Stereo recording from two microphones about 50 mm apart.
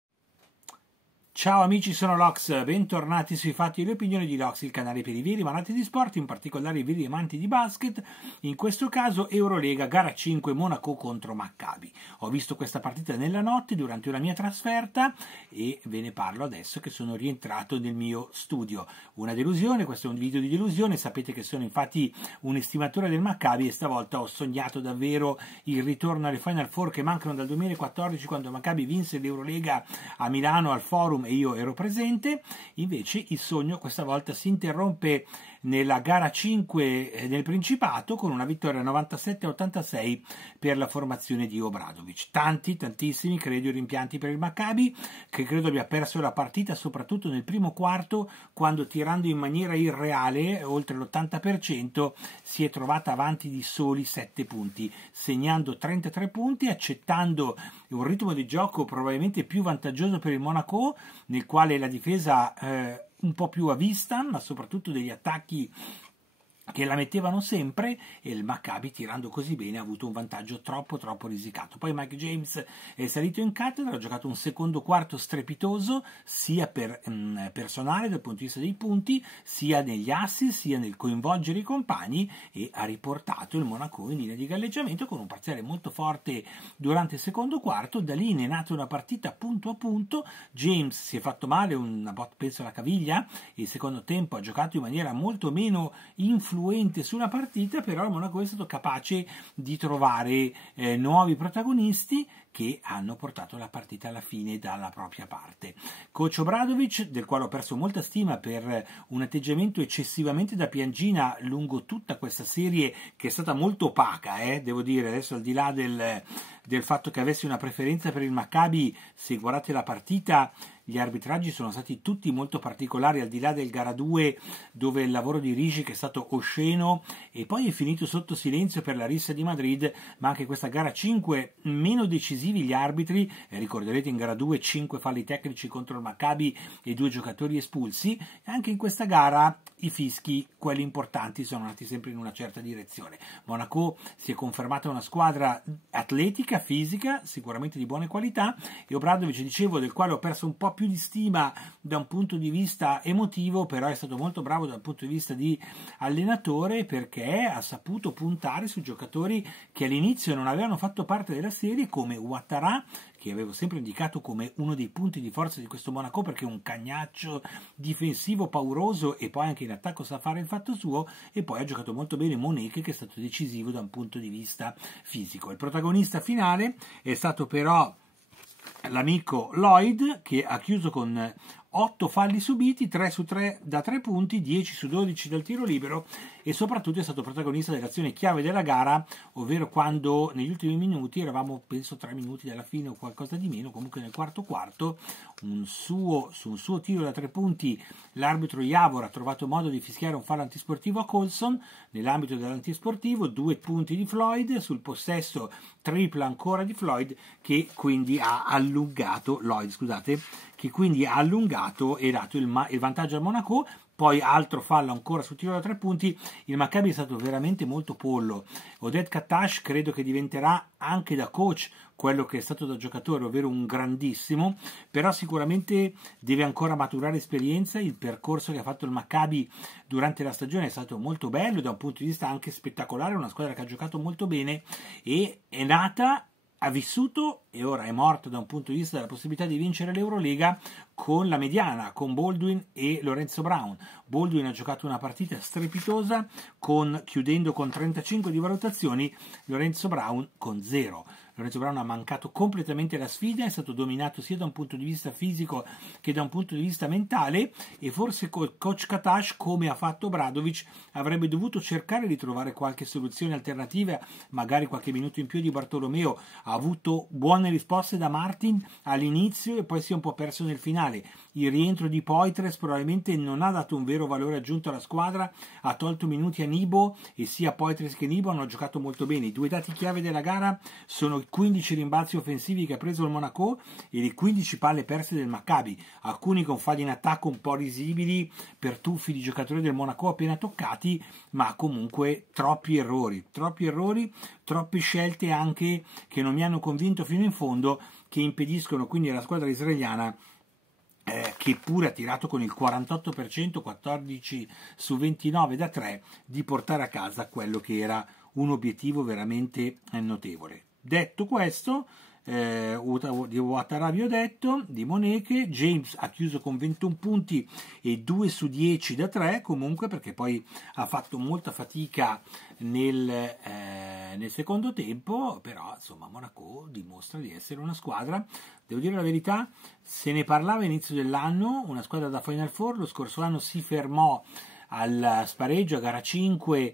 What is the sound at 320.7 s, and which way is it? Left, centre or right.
Speech, right.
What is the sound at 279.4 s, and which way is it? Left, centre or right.
Speech, right.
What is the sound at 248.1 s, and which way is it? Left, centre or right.
Speech, right.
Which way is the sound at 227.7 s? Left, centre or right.
Right.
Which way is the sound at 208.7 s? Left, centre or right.
Right.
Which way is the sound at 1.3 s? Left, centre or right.
Right.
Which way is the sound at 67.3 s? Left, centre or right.
Right.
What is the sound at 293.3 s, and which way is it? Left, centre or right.
Speech, right.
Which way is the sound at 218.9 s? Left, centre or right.
Right.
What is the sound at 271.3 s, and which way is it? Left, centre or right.
Speech, right.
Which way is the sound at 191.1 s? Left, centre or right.
Right.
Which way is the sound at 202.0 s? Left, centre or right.
Right.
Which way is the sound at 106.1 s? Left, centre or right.
Right.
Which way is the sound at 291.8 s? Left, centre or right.
Right.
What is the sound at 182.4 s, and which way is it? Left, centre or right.
Speech, right.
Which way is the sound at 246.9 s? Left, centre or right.
Right.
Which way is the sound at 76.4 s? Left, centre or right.
Right.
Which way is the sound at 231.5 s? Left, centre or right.
Right.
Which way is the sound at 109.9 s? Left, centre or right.
Right.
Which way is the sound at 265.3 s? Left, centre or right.
Centre.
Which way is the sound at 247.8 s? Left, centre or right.
Right.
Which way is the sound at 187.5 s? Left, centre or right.
Right.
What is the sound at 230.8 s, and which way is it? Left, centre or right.
Speech, centre.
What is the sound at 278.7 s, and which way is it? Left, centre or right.
Speech, right.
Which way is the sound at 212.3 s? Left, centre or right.
Centre.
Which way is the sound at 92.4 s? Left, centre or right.
Right.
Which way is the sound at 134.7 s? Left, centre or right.
Right.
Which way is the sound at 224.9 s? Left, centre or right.
Right.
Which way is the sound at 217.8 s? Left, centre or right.
Centre.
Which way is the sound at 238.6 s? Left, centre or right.
Right.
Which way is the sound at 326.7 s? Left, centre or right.
Right.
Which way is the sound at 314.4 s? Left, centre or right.
Right.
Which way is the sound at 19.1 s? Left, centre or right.
Right.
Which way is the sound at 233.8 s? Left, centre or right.
Right.